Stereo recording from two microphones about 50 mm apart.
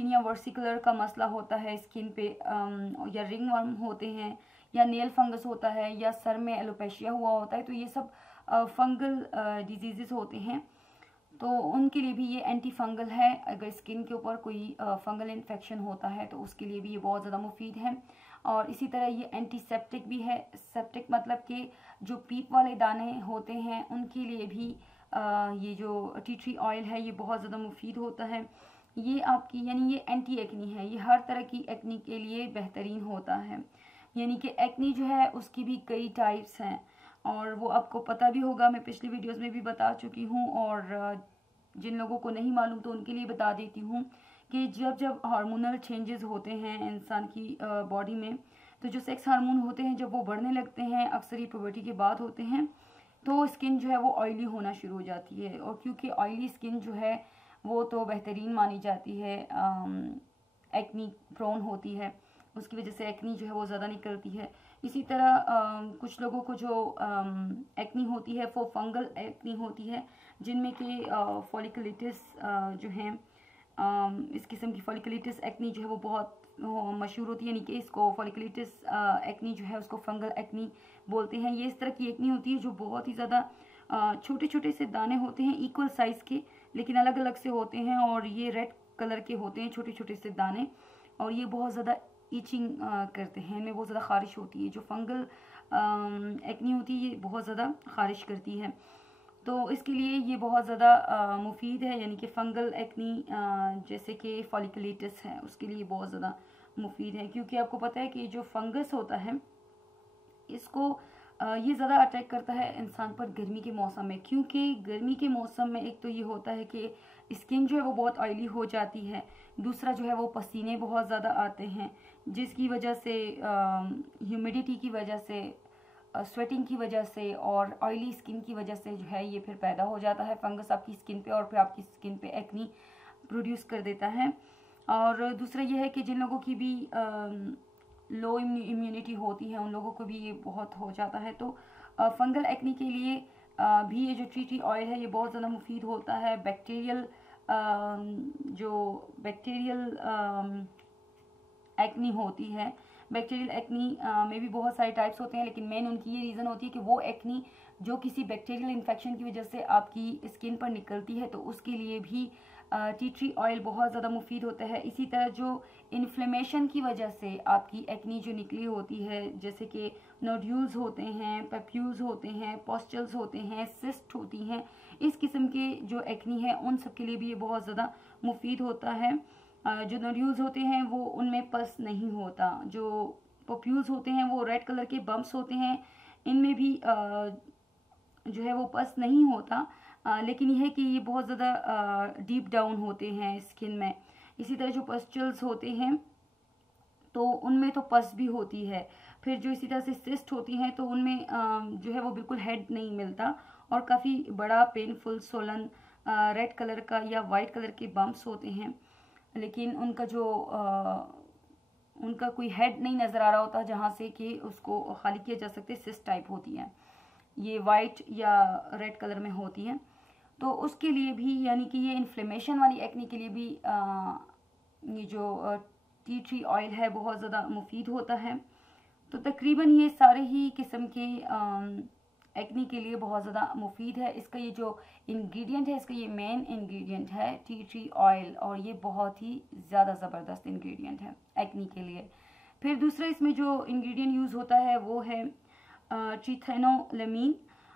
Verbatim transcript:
या वर्सिकुलर का मसला होता है स्किन पे, या रिंग वर्म होते हैं, या नेल फंगस होता है, या सर में एलोपेशिया हुआ होता है, तो ये सब फंगल डिजीज़ होते हैं, तो उनके लिए भी ये एंटी फंगल है। अगर स्किन के ऊपर कोई फंगल इन्फेक्शन होता है तो उसके लिए भी ये बहुत ज़्यादा मुफीद है। और इसी तरह ये एंटीसेप्टिक भी है। सेप्टिक मतलब कि जो पीप वाले दाने होते हैं उनके लिए भी आ, ये जो टी ट्री ऑयल है ये बहुत ज़्यादा मुफीद होता है। ये आपकी यानी ये एंटी एक्नी है, ये हर तरह की एक्नी के लिए बेहतरीन होता है। यानी कि एक्नी जो है उसकी भी कई टाइप्स हैं और वो आपको पता भी होगा, मैं पिछली वीडियोस में भी बता चुकी हूँ, और जिन लोगों को नहीं मालूम तो उनके लिए बता देती हूँ कि जब जब हार्मोनल चेंजेस होते हैं इंसान की बॉडी में, तो जो सेक्स हार्मोन होते हैं जब वो बढ़ने लगते हैं, अक्सर ये पुबर्टी के बाद होते हैं, तो स्किन जो है वो ऑयली होना शुरू हो जाती है। और क्योंकि ऑयली स्किन जो है वो तो बेहतरीन मानी जाती है, एक्नी प्रोन होती है, उसकी वजह से एक्नी जो है वो ज़्यादा निकलती है। इसी तरह आ, कुछ लोगों को जो आ, एक्नी होती है वो फंगल एक्नी होती है, जिनमें कि फॉलिकुलिटिस जो है इस किस्म की फॉलिकुलिटिस एक्नी जो है वो बहुत मशहूर होती है। यानी कि इसको फॉलिकुलिटिस एक्नी जो है उसको फंगल एक्नी बोलते हैं। ये इस तरह की एक्नी होती है जो बहुत ही ज़्यादा छोटे छोटे से दाने होते हैं, इक्वल साइज़ के, लेकिन अलग अलग से होते हैं, और ये रेड कलर के होते हैं, छोटे छोटे से दाने, और ये बहुत ज़्यादा ईचिंग करते हैं, इनमें बहुत ज़्यादा ख़ारिश होती है। जो फंगल एक्नी होती है ये बहुत ज़्यादा ख़ारिश करती है, तो इसके लिए ये बहुत ज़्यादा मुफीद है। यानी कि फ़ंगल एक्नी जैसे कि फॉलिकुलिटिस है उसके लिए बहुत ज़्यादा मुफीद है, क्योंकि आपको पता है कि जो फंगस होता है इसको आ, ये ज़्यादा अटैक करता है इंसान पर गर्मी के मौसम में, क्योंकि गर्मी के मौसम में एक तो ये होता है कि स्किन जो है वो बहुत ऑयली हो जाती है, दूसरा जो है वो पसीने बहुत ज़्यादा आते हैं, जिसकी वजह से ह्यूमिडिटी की वजह से, स्वेटिंग की वजह से और ऑयली स्किन की वजह से जो है ये फिर पैदा हो जाता है फंगस आपकी स्किन पे, और फिर आपकी स्किन पे एक्नी प्रोड्यूस कर देता है। और दूसरा ये है कि जिन लोगों की भी लो इम्यूनिटी होती है उन लोगों को भी ये बहुत हो जाता है, तो फंगल एक्नी के लिए आ, भी ये जो टी ट्री ऑयल है ये बहुत ज़्यादा मुफीद होता है। बैक्टीरियल जो बैक्टीरियल एक्नी होती है, बैक्टीरियल एक्नी में भी बहुत सारे टाइप्स होते हैं, लेकिन मेन उनकी ये रीज़न होती है कि वो एक्नी जो किसी बैक्टीरियल इन्फेक्शन की वजह से आपकी स्किन पर निकलती है, तो उसके लिए भी टी ट्री ऑयल बहुत ज़्यादा मुफीद होता है। इसी तरह जो इन्फ्लेमेशन की वजह से आपकी एक्नी जो निकली होती है, जैसे कि नोड्यूल्स होते हैं, पेप्यूल्स होते हैं, पॉस्टल्स होते हैं, सिस्ट होती हैं, इस किस्म के जो एक्नी है उन सब के लिए भी ये बहुत ज़्यादा मुफीद होता है। जो नोड्यूल्स होते हैं वो उनमें पस नहीं होता, जो पप्यूल्स होते हैं वो रेड कलर के बम्प्स होते हैं, इनमें भी जो है वो पस नहीं होता, आ, लेकिन यह है कि ये बहुत ज़्यादा डीप डाउन होते हैं स्किन में। इसी तरह जो पस्टल्स होते हैं तो उनमें तो पस भी होती है, फिर जो इसी तरह से सिस्ट होती हैं तो उनमें आ, जो है वो बिल्कुल हेड नहीं मिलता और काफ़ी बड़ा पेनफुल सोलन रेड कलर का या वाइट कलर के बम्प्स होते हैं, लेकिन उनका जो आ, उनका कोई हेड नहीं नज़र आ रहा होता जहाँ से कि उसको खाली किया जा सकते। सिस्ट टाइप होती है, ये वाइट या रेड कलर में होती है, तो उसके लिए भी यानी कि ये इन्फ्लेमेशन वाली एक्नी के लिए भी आ, ये जो टी ट्री ऑयल है बहुत ज़्यादा मुफीद होता है। तो तकरीबन ये सारे ही किस्म के एक्नी के लिए बहुत ज़्यादा मुफीद है। इसका ये जो इंग्रेडिएंट है, इसका ये मेन इंग्रेडिएंट है टी ट्री ऑयल, और ये बहुत ही ज़्यादा ज़बरदस्त इंग्रेडिएंट है एक्नी के लिए। फिर दूसरा इसमें जो इंग्रेडिएंट यूज़ होता है वो है ट्रिथेनोलेमीन।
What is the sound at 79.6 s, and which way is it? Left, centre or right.
Speech, centre.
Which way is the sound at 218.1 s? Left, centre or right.
Right.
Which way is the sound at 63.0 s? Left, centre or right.
Right.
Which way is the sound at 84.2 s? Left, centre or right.
Centre.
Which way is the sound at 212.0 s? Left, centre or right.
Centre.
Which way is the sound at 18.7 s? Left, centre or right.
Centre.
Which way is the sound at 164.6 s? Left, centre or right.
Right.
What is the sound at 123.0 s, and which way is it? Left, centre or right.
Speech, right.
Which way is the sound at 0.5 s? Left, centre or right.
Right.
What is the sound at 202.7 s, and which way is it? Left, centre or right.
A woman's voice, right.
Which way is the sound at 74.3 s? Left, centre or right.
Centre.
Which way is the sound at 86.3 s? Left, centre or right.
Right.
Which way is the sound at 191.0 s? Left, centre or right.
Centre.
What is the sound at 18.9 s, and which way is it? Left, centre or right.
A woman's voice, centre.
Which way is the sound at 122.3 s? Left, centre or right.
Right.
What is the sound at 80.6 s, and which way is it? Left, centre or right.
Speech, right.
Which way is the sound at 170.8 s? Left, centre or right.
Right.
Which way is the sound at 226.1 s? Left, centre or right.
Right.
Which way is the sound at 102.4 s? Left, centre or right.
Centre.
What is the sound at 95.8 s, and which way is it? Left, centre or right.
A woman's voice, right.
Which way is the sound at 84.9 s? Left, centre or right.
Right.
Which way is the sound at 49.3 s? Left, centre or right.
Right.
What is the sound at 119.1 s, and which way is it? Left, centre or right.
A woman's voice, centre.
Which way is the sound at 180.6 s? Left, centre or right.
Right.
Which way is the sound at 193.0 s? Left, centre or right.
Right.